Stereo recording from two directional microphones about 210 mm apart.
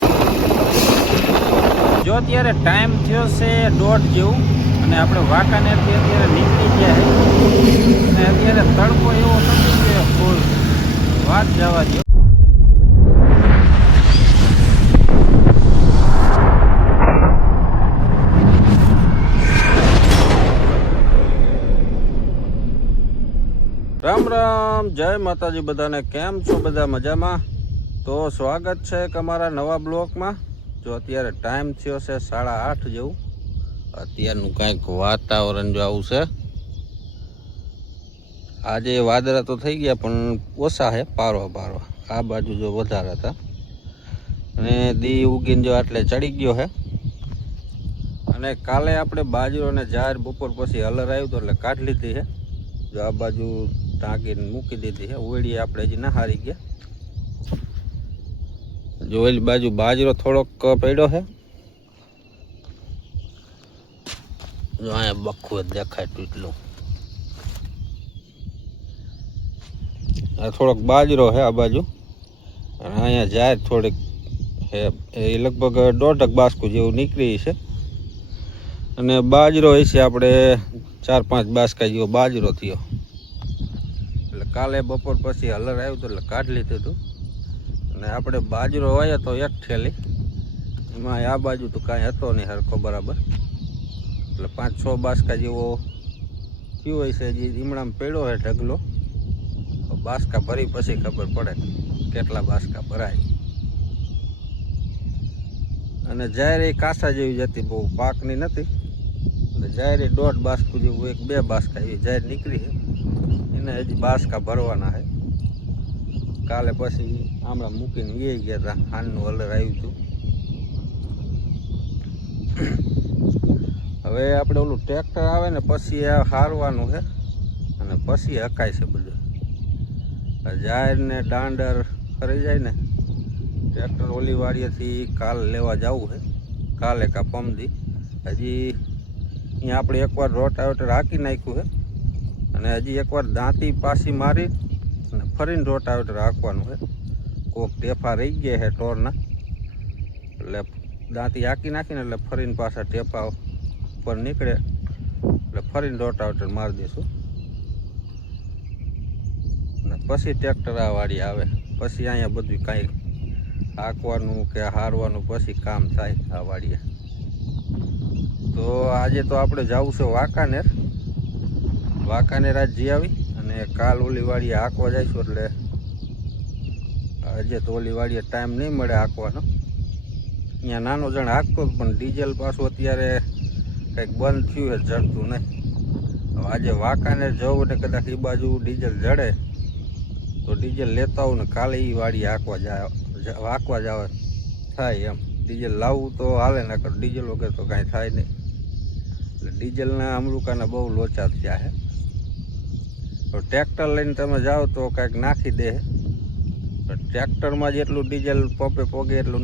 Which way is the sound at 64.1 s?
5° right (ahead or behind).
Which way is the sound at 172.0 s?
5° left (ahead or behind).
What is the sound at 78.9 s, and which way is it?
Speech, centre (ahead or behind).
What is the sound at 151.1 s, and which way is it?
Speech, 10° left (ahead or behind).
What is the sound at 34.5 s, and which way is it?
Speech, 30° left (ahead or behind).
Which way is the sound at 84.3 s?
10° left (ahead or behind).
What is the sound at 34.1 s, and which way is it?
Speech, 55° left (ahead or behind).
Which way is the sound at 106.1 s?
15° left (ahead or behind).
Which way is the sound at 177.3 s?
10° left (ahead or behind).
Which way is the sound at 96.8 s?
15° left (ahead or behind).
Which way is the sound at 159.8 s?
10° left (ahead or behind).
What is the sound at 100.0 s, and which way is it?
Speech, 10° left (ahead or behind).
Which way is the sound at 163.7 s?
15° left (ahead or behind).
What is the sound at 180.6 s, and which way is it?
Speech, 10° left (ahead or behind).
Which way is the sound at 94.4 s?
10° left (ahead or behind).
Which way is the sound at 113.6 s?
10° left (ahead or behind).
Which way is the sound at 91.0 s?
10° left (ahead or behind).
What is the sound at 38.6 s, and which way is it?
Speech, centre (ahead or behind).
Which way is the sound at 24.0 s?
10° left (ahead or behind).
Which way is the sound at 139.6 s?
10° left (ahead or behind).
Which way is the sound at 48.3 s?
10° left (ahead or behind).